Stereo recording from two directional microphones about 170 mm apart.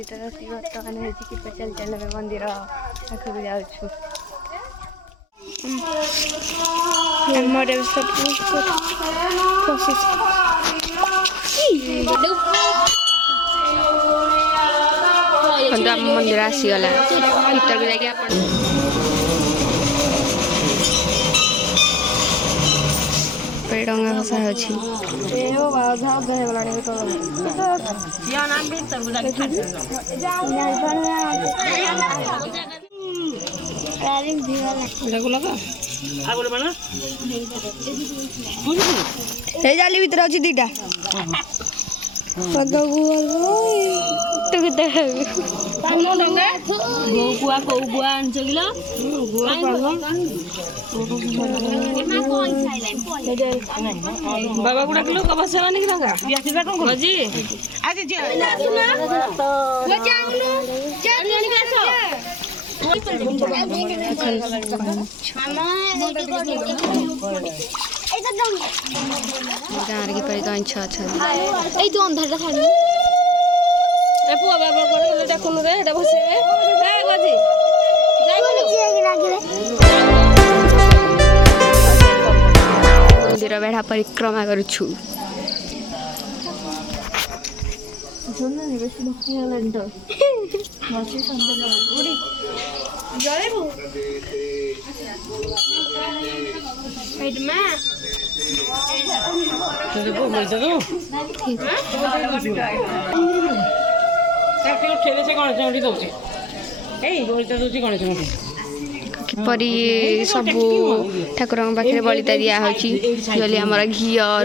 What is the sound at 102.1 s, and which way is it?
Speech, 10° left (ahead or behind).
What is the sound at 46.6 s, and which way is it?
Speech, 30° right (ahead or behind).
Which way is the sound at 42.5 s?
35° left (ahead or behind).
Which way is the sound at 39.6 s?
45° left (ahead or behind).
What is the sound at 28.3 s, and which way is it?
Speech, 5° left (ahead or behind).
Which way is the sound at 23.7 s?
Centre (ahead or behind).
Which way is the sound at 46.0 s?
50° right (ahead or behind).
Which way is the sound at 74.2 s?
35° right (ahead or behind).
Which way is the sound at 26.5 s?
20° left (ahead or behind).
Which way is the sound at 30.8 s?
10° left (ahead or behind).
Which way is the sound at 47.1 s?
10° left (ahead or behind).